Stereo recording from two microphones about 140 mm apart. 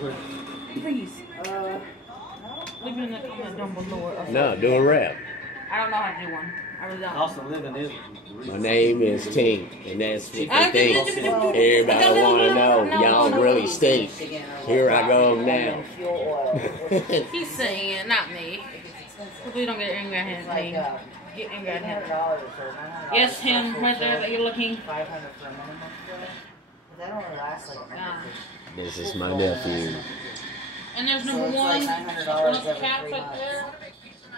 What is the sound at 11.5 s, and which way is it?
Speech, 70° left (ahead or behind).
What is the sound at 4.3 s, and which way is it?
Speech, 90° left.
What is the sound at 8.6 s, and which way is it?
Speech, 60° left (ahead or behind).